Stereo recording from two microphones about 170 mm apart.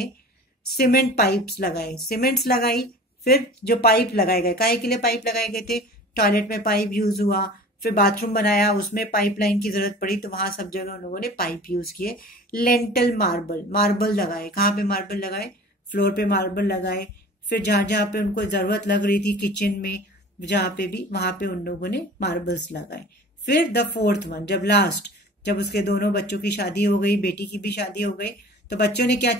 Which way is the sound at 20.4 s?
85° left.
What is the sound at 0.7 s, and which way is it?
A woman's voice, 65° left (ahead or behind).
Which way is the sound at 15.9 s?
80° left.